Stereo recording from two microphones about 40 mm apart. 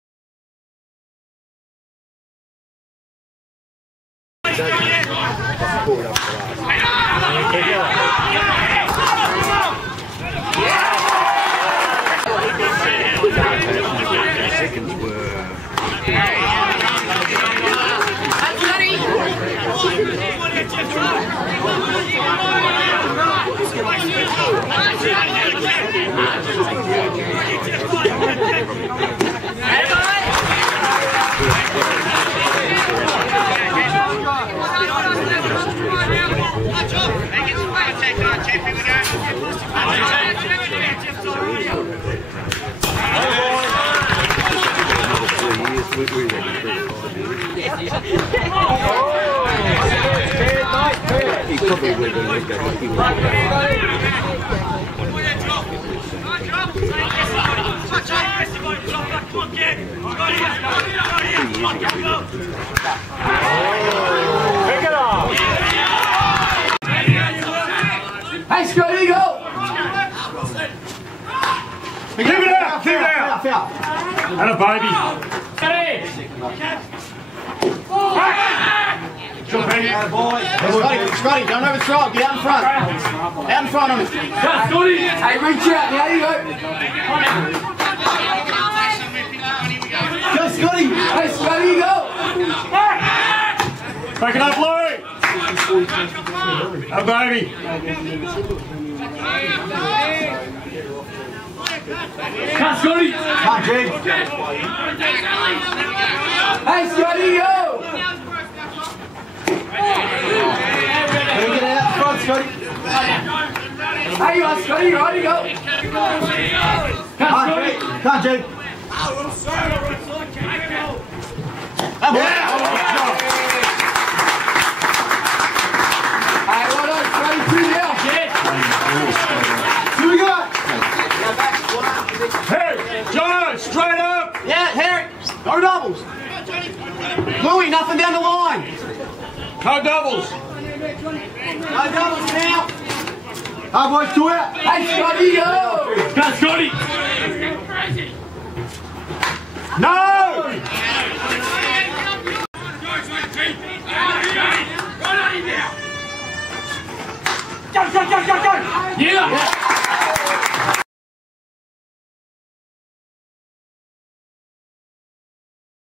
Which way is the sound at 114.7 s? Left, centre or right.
Right.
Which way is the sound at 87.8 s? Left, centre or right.
Centre.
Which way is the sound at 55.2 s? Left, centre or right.
Left.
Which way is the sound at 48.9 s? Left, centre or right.
Centre.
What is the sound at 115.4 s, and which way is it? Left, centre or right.
Speech, left.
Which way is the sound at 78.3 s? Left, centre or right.
Left.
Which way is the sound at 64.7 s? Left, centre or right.
Right.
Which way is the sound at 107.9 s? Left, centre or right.
Left.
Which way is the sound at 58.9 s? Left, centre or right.
Left.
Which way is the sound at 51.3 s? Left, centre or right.
Left.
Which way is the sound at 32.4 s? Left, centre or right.
Right.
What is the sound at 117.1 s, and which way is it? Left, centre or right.
A man's voice, right.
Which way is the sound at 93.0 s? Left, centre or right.
Left.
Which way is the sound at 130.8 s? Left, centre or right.
Left.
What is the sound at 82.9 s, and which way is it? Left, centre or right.
Speech, left.